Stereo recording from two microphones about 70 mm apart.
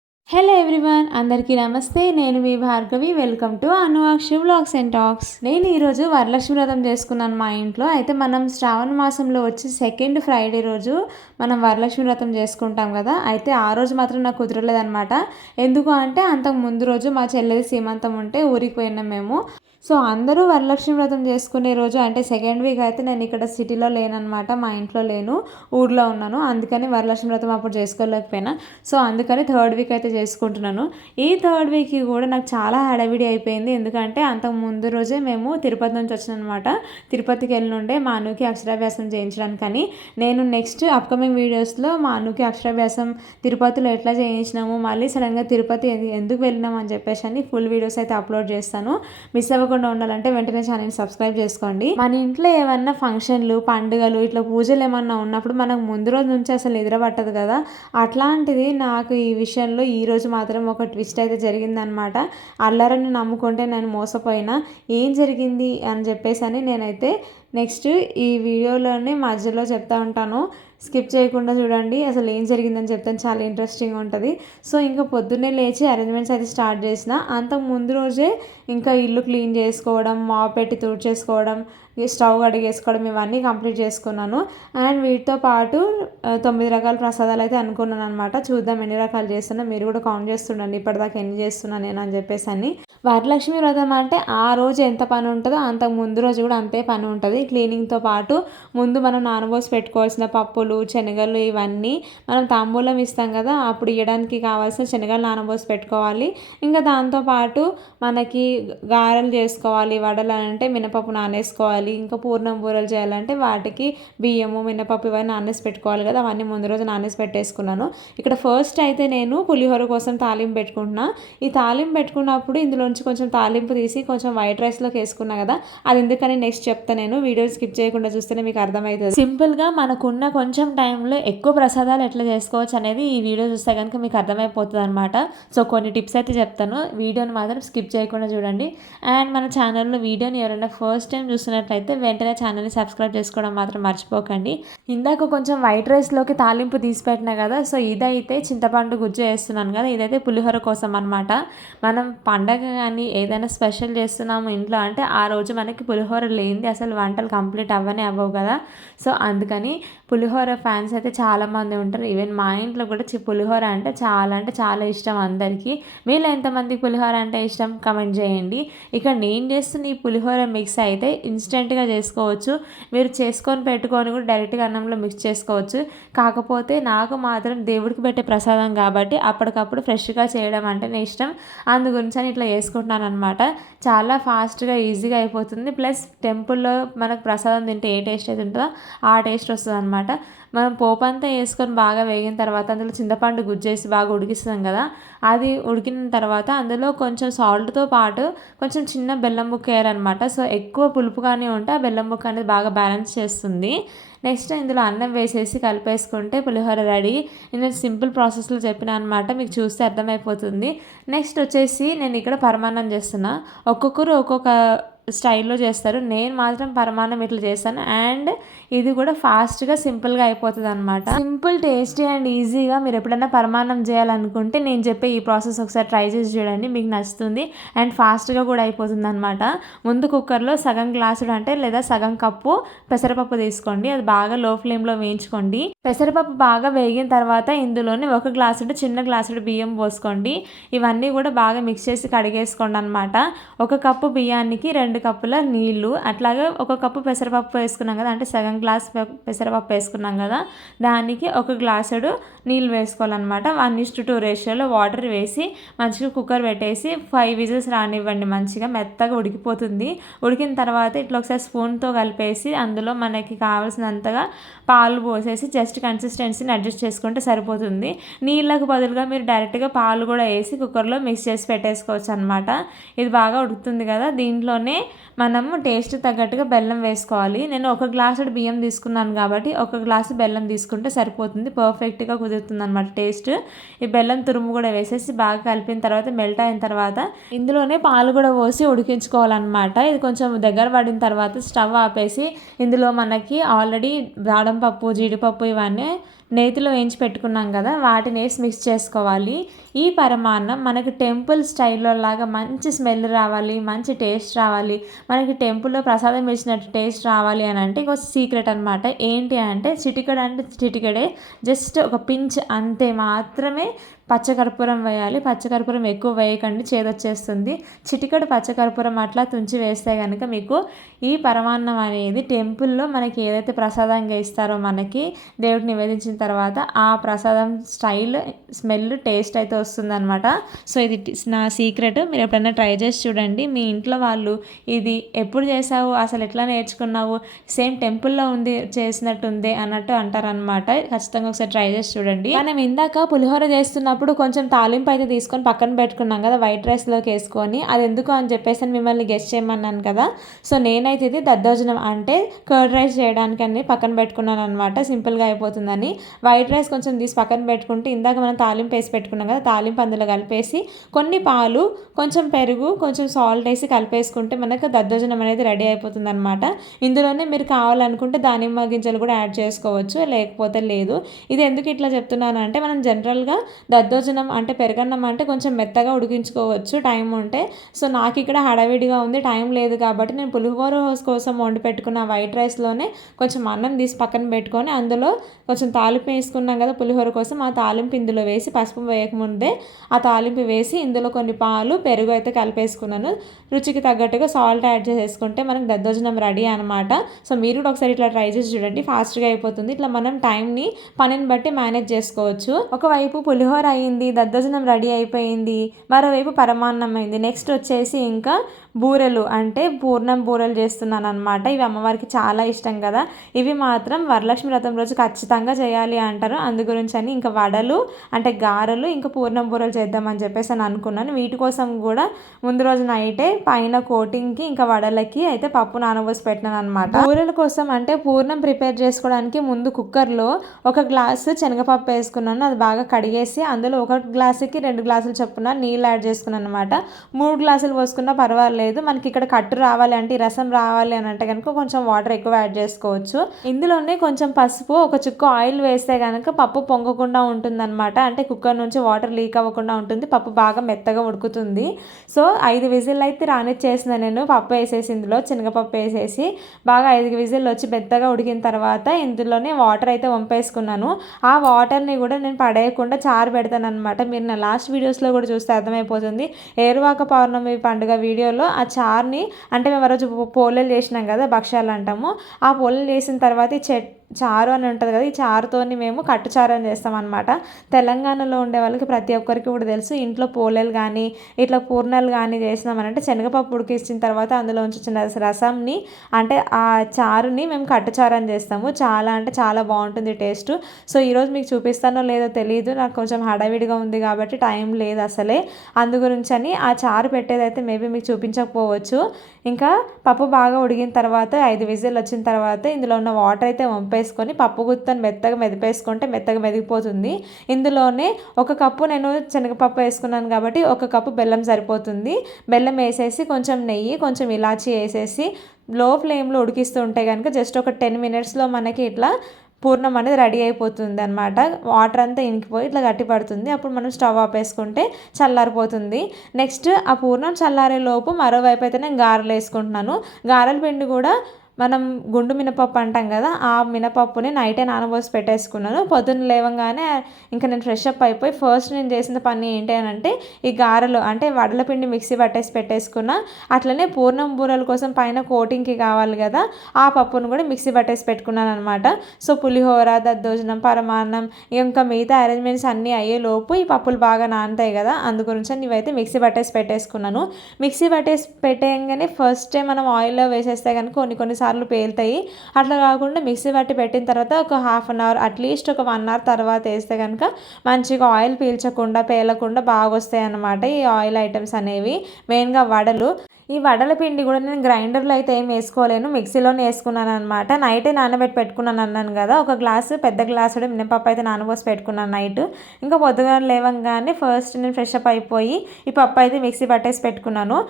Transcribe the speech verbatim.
Hello everyone, అందరికీ నమస్తే. నేను మీ Bhargavi. Welcome to అనువాక్షి vlogs and talks. నేను ఈరోజు వరలక్ష్మి వ్రతం చేసుకున్నాను మా ఇంట్లో. అయితే మనం శ్రావణ మాసంలో వచ్చి సెకండ్ ఫ్రైడే రోజు మనం వరలక్ష్మి వ్రతం చేసుకుంటాం కదా. అయితే ఆ రోజు మాత్రం నాకు కుదరలేదనమాట. ఎందుకు అంటే అంతకు ముందు రోజు మా చెల్లెది సీమంతం ఉంటే ఊరికి పోయినాం మేము. సో అందరూ వరలక్ష్మి వ్రతం చేసుకునే రోజు అంటే సెకండ్ వీక్ అయితే నేను ఇక్కడ సిటీలో లేనమాట, మా ఇంట్లో లేను, ఊర్లో ఉన్నాను. అందుకని వరలక్ష్మి వ్రతం అప్పుడు చేసుకోలేకపోయినా. సో అందుకని థర్డ్ వీక్ అయితే చేసుకుంటున్నాను. ఈ థర్డ్ వీక్కి కూడా నాకు చాలా హడావిడి అయిపోయింది. ఎందుకంటే అంతకు ముందు రోజే మేము తిరుపతి నుంచి వచ్చినమాట. తిరుపతికి వెళ్ళినుండే మా అనుకి అక్షరాభ్యాసం చేయించడానికి. కానీ నేను నెక్స్ట్ అప్కమింగ్ వీడియోస్లో మా అనుకి అక్షరాభ్యాసం తిరుపతిలో ఎట్లా చేయించినాము, మళ్ళీ సడన్గా తిరుపతి ఎందుకు వెళ్ళినాము అని చెప్పేసి అని ఫుల్ వీడియోస్ అయితే అప్లోడ్ చేస్తాను. మిస్ అవ్వకుండా ఉండాలంటే వెంటనే ఛానల్ సబ్స్క్రైబ్ చేసుకోండి. మన ఇంట్లో ఏమన్నా ఫంక్షన్లు, పండుగలు, ఇట్లా పూజలు ఏమన్నా ఉన్నప్పుడు మనకు ముందు రోజు నుంచి అసలు నిద్ర పట్టదు కదా. అట్లాంటిది నాకు ఈ విషయంలో ఈ రోజు మాత్రం ఒక ట్విస్ట్ అయితే జరిగిందనమాట. అల్లరిని నమ్ముకుంటే నేను మోసపోయినా. ఏం జరిగింది అని చెప్పేసి అని నేనైతే నెక్స్ట్ ఈ వీడియోలోనే మధ్యలో చెప్తా ఉంటాను. స్కిప్ చేయకుండా చూడండి, అసలు ఏం జరిగిందని చెప్తాను, చాలా ఇంట్రెస్టింగ్ ఉంటుంది. సో ఇంకా పొద్దున్నే లేచి అరేంజ్మెంట్స్ అయితే స్టార్ట్ చేసిన. అంతకు ముందు రోజే ఇంకా ఇల్లు క్లీన్ చేసుకోవడం, మాప్ పెట్టి తుడిచేసుకోవడం, స్టవ్ కడిగేసుకోవడం ఇవన్నీ కంప్లీట్ చేసుకున్నాను. అండ్ వీటితో పాటు తొమ్మిది రకాల ప్రసాదాలు అయితే అనుకున్నాను అనమాట. చూద్దాం ఎన్ని రకాలు చేస్తున్నా, మీరు కూడా కౌంట్ చేస్తుండండి ఇప్పటిదాకా ఎన్ని చేస్తున్నాను నేను అని చెప్పేసి అని. వరలక్ష్మి వ్రతం అంటే ఆ రోజు ఎంత పని ఉంటుందో అంతకు ముందు రోజు కూడా అంతే పని ఉంటుంది. క్లీనింగ్తో పాటు ముందు మనం నానబోసి పెట్టుకోవాల్సిన పప్పులు, శనగలు ఇవన్నీ మనం తాంబూలం ఇస్తాం కదా, అప్పుడు ఇవ్వడానికి కావాల్సిన శనగలు నానబోసి పెట్టుకోవాలి. ఇంకా దాంతోపాటు మనకి గారెలు చేసుకోవాలి, వడలు అంటే మినపప్పు నానేసుకోవాలి. ఇంకా పూర్ణం బూరలు చేయాలంటే వాటికి బియ్యము, మినపప్పు ఇవన్నీ నానేసి పెట్టుకోవాలి కదా, అవన్నీ ముందు రోజు నానేసి పెట్టేసుకున్నాను. ఇక్కడ ఫస్ట్ అయితే నేను పులిహోర కోసం తాలింపు పెట్టుకుంటున్నా. ఈ తాలింపు పెట్టుకున్నప్పుడు ఇందులోంచి కొంచెం తాలింపు తీసి కొంచెం వైట్ రైస్లోకి వేసుకున్నా కదా, అది ఎందుకని నెక్స్ట్ చెప్తా. నేను వీడియో స్కిప్ చేయకుండా చూస్తేనే మీకు అర్థమవుతుంది. సింపుల్గా మనకున్న కొంచెం టైంలో ఎక్కువ ప్రసాదాలు ఎట్లా చేసుకోవచ్చు అనేది ఈ వీడియో చూస్తే కనుక మీకు అర్థమైపోతుంది అనమాట. సో కొన్ని టిప్స్ అయితే చెప్తాను, వీడియోని మాత్రం స్కిప్ చేయకుండా చూడండి. అండ్ మన ఛానల్లో వీడియోని ఎవరైనా ఫస్ట్ టైం చూస్తున్నట్లయితే వెంటనే ఛానల్ని సబ్స్క్రైబ్ చేసుకోవడం మాత్రం మర్చిపోకండి. ఇందాక కొంచెం వైట్ రైస్లోకి తాలింపు తీసి పెట్టినా కదా, సో ఇదైతే చింతపండు గుజ్జు వేస్తున్నాను కదా, ఇదైతే పులిహోర కోసం అనమాట. మనం పండగ కానీ ఏదైనా స్పెషల్ చేస్తున్నాము ఇంట్లో అంటే ఆ రోజు మనకి పులిహోర లేనిది అసలు వంటలు కంప్లీట్ అవ్వనే అవ్వవు కదా. సో అందుకని పులిహోర ఫ్యాన్స్ అయితే చాలామంది ఉంటారు. ఈవెన్ మా ఇంట్లో కూడా పులిహోర అంటే చాలా అంటే చాలా ఇష్టం అందరికీ. మీలో ఎంతమందికి పులిహోర అంటే ఇష్టం కమెంట్ చేయండి. ఇక నేను చేస్తున్న ఈ పులిహోర మిక్స్ అయితే ఇన్స్టెంట్గా చేసుకోవచ్చు, మీరు చేసుకొని పెట్టుకొని కూడా డైరెక్ట్గా అన్నంలో మిక్స్ చేసుకోవచ్చు. కాకపోతే నాకు మాత్రం దేవుడికి పెట్టే ప్రసాదం కాబట్టి అప్పటికప్పుడు ఫ్రెష్గా చేయడం అంటేనే ఇష్టం. అందు గురించి అని ఇట్లా చేసుకుంటున్నాను అనమాట. చాలా ఫాస్ట్గా ఈజీగా అయిపోతుంది. ప్లస్ టెంపుల్లో మనకు ప్రసాదం తింటే ఏ టేస్ట్ అయితే ఉంటుందో ఆ టేస్ట్ వస్తుంది అనమాట. మనం పోపు అంతా వేసుకొని బాగా వేగిన తర్వాత అందులో చింతపండు గుజ్జేసి బాగా ఉడికిస్తాం కదా, అది ఉడికిన తర్వాత అందులో కొంచెం సాల్ట్తో పాటు కొంచెం చిన్న బెల్లం ముక్క వేయాలన్నమాట. సో ఎక్కువ పులుపుగానే ఉంటే ఆ బెల్లం ముక్క అనేది బాగా బ్యాలెన్స్ చేస్తుంది. నెక్స్ట్ ఇందులో అన్నం వేసేసి కలిపేసుకుంటే పులిహోర రెడీ. నేను సింపుల్ ప్రాసెస్లో చెప్పిన అనమాట, మీకు చూస్తే అర్థమైపోతుంది. నెక్స్ట్ వచ్చేసి నేను ఇక్కడ పరమాన్నం చేస్తున్నా. ఒక్కొక్కరు ఒక్కొక్క స్టైల్లో చేస్తారు, నేను మాత్రం పరమాన్నం ఇట్లా చేస్తాను. అండ్ ఇది కూడా ఫాస్ట్గా సింపుల్గా అయిపోతుంది అనమాట. సింపుల్, టేస్టీ అండ్ ఈజీగా మీరు ఎప్పుడైనా పరమాన్నం చేయాలనుకుంటే నేను చెప్పే ఈ ప్రాసెస్ ఒకసారి ట్రై చేసి చూడండి, మీకు నచ్చుతుంది. అండ్ ఫాస్ట్గా కూడా అయిపోతుంది అనమాట. ముందు కుక్కర్లో సగం గ్లాసుడు అంటే లేదా సగం కప్పు పెసరపప్పు తీసుకోండి, అది బాగా లో ఫ్లేమ్లో వేయించుకోండి. పెసరపప్పు బాగా వేగిన తర్వాత ఇందులోనే ఒక గ్లాసుడు చిన్న గ్లాసుడు బియ్యం పోసుకోండి. ఇవన్నీ కూడా బాగా మిక్స్ చేసి కడిగేసుకోండి అనమాట. ఒక కప్పు బియ్యానికి రెండు కప్పుల నీళ్లు, అట్లాగే ఒక కప్పు పెసరపప్పు వేసుకున్నాం కదా, అంటే సగం గ్లాస్ పెసరపప్పు వేసుకున్నాం కదా, దానికి ఒక గ్లాసుడు నీళ్ళు వేసుకోవాలన్నమాట. వన్ ఇస్ టు టూ రేషియోలో వాటర్ వేసి మంచిగా కుక్కర్ పెట్టేసి ఫైవ్ విజిల్స్ రానివ్వండి. మంచిగా మెత్తగా ఉడికిపోతుంది. ఉడికిన తర్వాత ఇట్లా ఒకసారి స్పూన్తో కలిపేసి అందులో మనకి కావాల్సినంతగా పాలు పోసేసి జస్ట్ కన్సిస్టెన్సీని అడ్జస్ట్ చేసుకుంటే సరిపోతుంది. నీళ్ళకు బదులుగా మీరు డైరెక్ట్గా పాలు కూడా వేసి కుక్కర్లో మిక్స్ చేసి పెట్టేసుకోవచ్చు అనమాట. ఇది బాగా ఉడుకుతుంది కదా, దీంట్లోనే మనము టేస్ట్ తగ్గట్టుగా బెల్లం వేసుకోవాలి. నేను ఒక గ్లాసుడు బియ్యం తీసుకున్నాను కాబట్టి ఒక గ్లాసు బెల్లం తీసుకుంటే సరిపోతుంది, పర్ఫెక్ట్గా కుదురుతుంది అనమాట టేస్ట్. ఈ బెల్లం తురుము కూడా వేసేసి బాగా కలిపిన తర్వాత మెల్ట్ అయిన తర్వాత ఇందులోనే పాలు కూడా పోసి ఉడికించుకోవాలన్నమాట. ఇది కొంచెం దగ్గర పడిన తర్వాత స్టవ్ ఆపేసి ఇందులో మనకి ఆల్రెడీ బాదం పప్పు, జీడిపప్పు ఇవన్నీ నేతిలో వేయించి పెట్టుకున్నాం కదా, వాటిని వేసి మిక్స్ చేసుకోవాలి. ఈ పరమాన్నం మనకి టెంపుల్ స్టైల్లో లాగా మంచి స్మెల్ రావాలి, మంచి టేస్ట్ రావాలి, మనకి టెంపుల్లో ప్రసాదం వేసినట్టు టేస్ట్ రావాలి అని అంటే ఇంకో సీక్రెట్ అనమాట. ఏంటి అంటే చిటికెడు అంటే చిటికెడే, జస్ట్ ఒక పించ్ అంతే మాత్రమే పచ్చకర్పూరం వేయాలి. పచ్చకర్పూరం ఎక్కువ వేయకండి, చేదొచ్చేస్తుంది. చిటికెడు పచ్చకర్పూరం అట్లా తుంచి వేస్తే కనుక మీకు ఈ పరమాన్నం అనేది టెంపుల్లో మనకి ఏదైతే ప్రసాదంగా ఇస్తారో మనకి దేవుడిని నివేదించిన తర్వాత ఆ ప్రసాదం స్టైల్ స్మెల్ టేస్ట్ అయితే వస్తుందన్నమాట. సో ఇది నా సీక్రెట్. మీరు ఎప్పుడైనా ట్రై చేసి చూడండి. మీ ఇంట్లో వాళ్ళు ఇది ఎప్పుడు చేసావు, అసలు ఎట్లా నేర్చుకున్నావు, సేమ్ టెంపుల్లో ఉంది చేసినట్టు ఉంది అన్నట్టు అంటారనమాట. ఖచ్చితంగా ఒకసారి ట్రై చేసి చూడండి. మనం ఇందాక పులిహోర చేస్తున్నప్పుడు కొంచెం తాలింపు అయితే తీసుకొని పక్కన పెట్టుకున్నాం కదా వైట్ రైస్లోకి వేసుకొని, అది ఎందుకు అని చెప్పేసి మిమ్మల్ని గెస్ట్ చేయమన్నాను కదా. సో నేనైతే ఇది దద్దోజనం అంటే కర్డ్ రైస్ చేయడానికి అన్ని పక్కన పెట్టుకున్నాను అనమాట, సింపుల్గా అయిపోతుందని. వైట్ రైస్ కొంచెం తీసి పక్కన పెట్టుకుంటే ఇందాక మనం తాలింపు వేసి పెట్టుకున్నాం కదా, తాలింపు అందులో కలిపేసి కొన్ని పాలు కొంచెం పెరుగు కొంచెం సాల్ట్ వేసి కలిపేసుకుంటే మనకు దద్దోజనం అనేది రెడీ అయిపోతుంది అనమాట. ఇందులోనే మీరు కావాలనుకుంటే దానిమ్మ గింజలు కూడా యాడ్ చేసుకోవచ్చు, లేకపోతే లేదు. ఇది ఎందుకు ఇట్లా చెప్తున్నాను అంటే మనం జనరల్గా దద్దోజనం అంటే పెరుగన్నం అంటే కొంచెం మెత్తగా ఉడికించుకోవచ్చు టైం ఉంటే. సో నాకు ఇక్కడ హడావిడిగా ఉంది, టైం లేదు కాబట్టి నేను పులిహోర కోసం వండి పెట్టుకున్న వైట్ రైస్లోనే కొంచెం అన్నం తీసి పక్కన పెట్టుకొని అందులో కొంచెం తాలింపు వేసుకున్నాం కదా పులిహోర కోసం, ఆ తాలింపు ఇందులో వేసి పసుపు వేయకముందే ఆ తాలింపు వేసి ఇందులో కొన్ని పాలు పెరుగు అయితే కలిపేసుకున్నాను. రుచికి తగ్గట్టుగా సాల్ట్ యాడ్ చేసేసుకుంటే మనకు దద్దోజనం రెడీ అనమాట. సో మీరు కూడా ఒకసారి ఇట్లా ట్రై చేసి చూడండి, ఫాస్ట్గా అయిపోతుంది. ఇట్లా మనం టైంని పనిని బట్టి మేనేజ్ చేసుకోవచ్చు. ఒకవైపు పులిహోర అయింది, దద్దోజనం రెడీ అయిపోయింది, మరోవైపు పరమాన్నం అయింది. నెక్స్ట్ వచ్చేసి ఇంకా బూరెలు అంటే పూర్ణం బూరెలు చేస్తున్నాను అనమాట. ఇవి అమ్మవారికి చాలా ఇష్టం కదా. ఇవి మాత్రం వరలక్ష్మి వ్రతం రోజు ఖచ్చితంగా చేయాలి అంటారు, అందు గురించి అని ఇంకా వడలు అంటే గారెలు ఇంకా పూర్ణం బూరెలు చేద్దామని చెప్పేసి అని అనుకున్నాను. వీటి కోసం కూడా ముందు రోజు నైటే పైన కోటింగ్కి ఇంకా వడలకి అయితే పప్పు నానబోసి పెట్టినాను అనమాట. బూరెల కోసం అంటే పూర్ణం ప్రిపేర్ చేసుకోవడానికి ముందు కుక్కర్లో ఒక గ్లాసు శనగపప్పు వేసుకున్నాను, అది బాగా కడిగేసి అందులో ఒక గ్లాసుకి రెండు గ్లాసులు చొప్పున నీళ్ళు యాడ్ చేసుకున్నాను అనమాట. మూడు గ్లాసులు పోసుకున్నా పర్వాలేదు, మనకి ఇక్కడ కట్టు రావాలి అంటే రసం రావాలి అని అంటే కనుక కొంచెం వాటర్ ఎక్కువ యాడ్ చేసుకోవచ్చు. ఇందులోనే కొంచెం పసుపు ఒక చుక్క ఆయిల్ వేస్తే కనుక పప్పు పొంగకుండా ఉంటుందన్నమాట. అంటే కుక్కర్ నుంచి వాటర్ లీక్ అవ్వకుండా ఉంటుంది, పప్పు బాగా మెత్తగా ఉడుకుతుంది. సో ఐదు విజిల్ అయితే రానిచ్చేసిన నేను పప్పు వేసేసి ఇందులో శనగపప్పు వేసేసి బాగా ఐదు విజిల్ వచ్చి మెత్తగా ఉడికిన తర్వాత ఇందులోనే వాటర్ అయితే వంపేసుకున్నాను. ఆ వాటర్ని కూడా నేను పడేయకుండా చారు పెడతాను అనమాట. మీరు నా లాస్ట్ వీడియోస్లో కూడా చూస్తే అర్థమైపోతుంది. ఏరువాక పౌర్ణమి పండుగ వీడియోలో ఆ చారుని అంటే మేము ఆ రోజు పోలేలు చేసినాం కదా, భక్ష్యాలు అంటాము, ఆ పోలేలు చేసిన తర్వాత ఈ చెట్ చారు అని ఉంటుంది కదా, ఈ చారుతోని మేము కట్టుచారు అని చేస్తాం అనమాట. తెలంగాణలో ఉండే వాళ్ళకి ప్రతి ఒక్కరికి కూడా తెలుసు, ఇంట్లో పోలేలు కానీ ఇట్లా పూర్ణాలు కానీ చేసినామనంటే శనగపప్పు ఉడికించిన తర్వాత అందులో ఉంచిన రసంని అంటే ఆ చారుని మేము కట్టుచారు అని చేస్తాము. చాలా అంటే చాలా బాగుంటుంది టేస్ట్. సో ఈరోజు మీకు చూపిస్తానో లేదో తెలియదు, నాకు కొంచెం హడావిడిగా ఉంది కాబట్టి టైం లేదు అసలే, అందు గురించి అని ఆ చారు పెట్టేదైతే మేబీ మీకు చూపించకపోవచ్చు. ఇంకా పప్పు బాగా ఉడికిన తర్వాత ఐదు విజిల్ వచ్చిన తర్వాత ఇందులో ఉన్న వాటర్ అయితే వంపేసుకొని పప్పు గుత్తని మెత్తగా మెదిపేసుకుంటే మెత్తగా మెదిగిపోతుంది. ఇందులోనే ఒక కప్పు నేను శనగపప్పు వేసుకున్నాను కాబట్టి ఒక కప్పు బెల్లం సరిపోతుంది. బెల్లం వేసేసి కొంచెం నెయ్యి కొంచెం ఇలాచీ వేసేసి లో ఫ్లేమ్లో ఉడికిస్తూ ఉంటే కనుక జస్ట్ ఒక టెన్ మినిట్స్లో మనకి ఇట్లా పూర్ణం అనేది రెడీ అయిపోతుంది అనమాట. వాటర్ అంతా ఇంకిపోయి ఇట్లా గట్టి పడుతుంది. అప్పుడు మనం స్టవ్ ఆపేసుకుంటే చల్లారిపోతుంది. నెక్స్ట్ ఆ పూర్ణం చల్లారే లోపు మరోవైపు అయితే నేను గారెలు వేసుకుంటున్నాను. గారెల పిండి కూడా మనం గుండు మినపప్పు అంటాం కదా, ఆ మినపప్పుని నైటే నానబోసి పెట్టేసుకున్నాను. పొద్దున్న లేవగానే ఇంకా నేను ఫ్రెష్ అప్ అయిపోయి ఫస్ట్ నేను చేసిన పని ఏంటి అని అంటే ఈ గారెలు అంటే వడల పిండి మిక్సీ పట్టేసి పెట్టేసుకున్నా. అట్లనే పూర్ణం బూరెల కోసం పైన కోటింగ్కి కావాలి కదా, ఆ పప్పును కూడా మిక్సీ పట్టేసి పెట్టుకున్నాను అనమాట. సో పులిహోర, దద్దోజనం, పరమాన్నం ఇంకా మిగతా అరేంజ్మెంట్స్ అన్నీ అయ్యేలోపు ఈ పప్పులు బాగా నానుతాయి కదా, అందు గురించి ఇవైతే మిక్సీ పట్టేసి పెట్టేసుకున్నాను. మిక్సీ పట్టేసి పెట్టేయంగానే ఫస్ట్ టైం మనం ఆయిల్లో వేసేస్తే కనుక కొన్ని కొన్ని సార్లు పేలుతాయి. అట్లా కాకుండా మిక్సీ పట్టి పెట్టిన తర్వాత ఒక హాఫ్ అన్ అవర్ అట్లీస్ట్ ఒక వన్ అవర్ తర్వాత వేస్తే కనుక మంచిగా ఆయిల్ పీల్చకుండా పేలకుండా బాగా వస్తాయి అన్నమాట ఈ ఆయిల్ ఐటమ్స్ అనేవి. మెయిన్గా వడలు, ఈ వడల పిండి కూడా నేను గ్రైండర్లో అయితే ఏం వేసుకోలేను, మిక్సీలోనే వేసుకున్నాను అనమాట. నైటే నానబెట్టి పెట్టుకున్నాను అన్నాను కదా, ఒక గ్లాసు పెద్ద గ్లాసు మినపప్పు అయితే నానబోసి పెట్టుకున్నాను నైట్. ఇంకా పొద్దుగా లేవంగానే ఫస్ట్ నేను ఫ్రెష్ అప్ అయిపోయి ఈ పప్పు అయితే మిక్సీ పట్టేసి పెట్టుకున్నాను.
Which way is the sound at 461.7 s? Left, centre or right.
Right.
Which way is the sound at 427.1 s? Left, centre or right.
Centre.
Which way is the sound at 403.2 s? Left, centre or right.
Right.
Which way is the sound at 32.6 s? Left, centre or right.
Right.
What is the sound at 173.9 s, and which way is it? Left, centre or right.
A woman's voice, right.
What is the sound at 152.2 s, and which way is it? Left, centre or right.
A woman's voice, right.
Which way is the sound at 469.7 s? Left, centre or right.
Centre.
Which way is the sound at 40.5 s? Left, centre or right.
Right.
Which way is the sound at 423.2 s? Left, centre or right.
Right.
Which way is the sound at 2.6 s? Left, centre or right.
Right.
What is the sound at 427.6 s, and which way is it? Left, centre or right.
A woman's voice, right.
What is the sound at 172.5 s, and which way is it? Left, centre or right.
Speech, right.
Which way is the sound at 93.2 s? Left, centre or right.
Right.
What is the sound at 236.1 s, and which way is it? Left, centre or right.
A woman's voice, right.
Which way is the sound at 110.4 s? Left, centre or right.
Right.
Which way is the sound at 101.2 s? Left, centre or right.
Right.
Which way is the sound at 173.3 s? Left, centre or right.
Right.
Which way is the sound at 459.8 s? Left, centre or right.
Right.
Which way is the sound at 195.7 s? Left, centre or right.
Right.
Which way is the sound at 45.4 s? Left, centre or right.
Right.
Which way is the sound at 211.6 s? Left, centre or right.
Right.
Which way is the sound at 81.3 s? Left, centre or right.
Right.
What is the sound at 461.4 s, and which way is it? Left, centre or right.
A woman's voice, centre.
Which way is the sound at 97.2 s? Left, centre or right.
Right.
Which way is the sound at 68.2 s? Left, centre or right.
Right.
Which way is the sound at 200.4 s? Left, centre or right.
Right.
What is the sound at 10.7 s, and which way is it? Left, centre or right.
A woman's voice, right.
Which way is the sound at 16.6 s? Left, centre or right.
Right.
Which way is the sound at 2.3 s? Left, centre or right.
Right.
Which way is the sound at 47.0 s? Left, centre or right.
Right.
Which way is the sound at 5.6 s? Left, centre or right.
Right.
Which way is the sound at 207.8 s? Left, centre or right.
Right.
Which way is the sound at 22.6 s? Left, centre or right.
Right.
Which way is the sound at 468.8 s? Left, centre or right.
Left.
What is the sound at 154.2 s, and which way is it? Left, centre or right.
A woman's voice, right.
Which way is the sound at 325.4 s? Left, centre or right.
Right.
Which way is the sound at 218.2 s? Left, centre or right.
Right.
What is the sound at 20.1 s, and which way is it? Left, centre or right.
A woman's voice, right.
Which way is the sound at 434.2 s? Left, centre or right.
Right.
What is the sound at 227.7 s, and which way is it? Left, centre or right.
A woman's voice, right.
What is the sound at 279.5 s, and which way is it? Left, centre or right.
A woman's voice, right.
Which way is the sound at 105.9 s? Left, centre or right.
Right.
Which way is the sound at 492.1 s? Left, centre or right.
Left.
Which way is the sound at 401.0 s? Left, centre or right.
Right.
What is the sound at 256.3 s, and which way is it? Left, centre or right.
A woman's voice, right.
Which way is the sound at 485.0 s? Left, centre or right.
Left.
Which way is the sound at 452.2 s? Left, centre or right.
Right.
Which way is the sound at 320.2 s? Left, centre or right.
Right.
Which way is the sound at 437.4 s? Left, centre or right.
Right.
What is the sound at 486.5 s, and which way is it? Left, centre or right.
A woman's voice, right.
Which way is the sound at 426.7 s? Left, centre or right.
Right.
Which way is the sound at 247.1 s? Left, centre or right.
Right.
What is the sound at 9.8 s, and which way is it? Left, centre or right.
A woman's voice, right.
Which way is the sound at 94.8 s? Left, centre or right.
Right.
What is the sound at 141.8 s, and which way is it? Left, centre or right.
A woman's voice, right.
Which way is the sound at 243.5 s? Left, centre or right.
Right.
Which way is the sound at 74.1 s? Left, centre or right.
Right.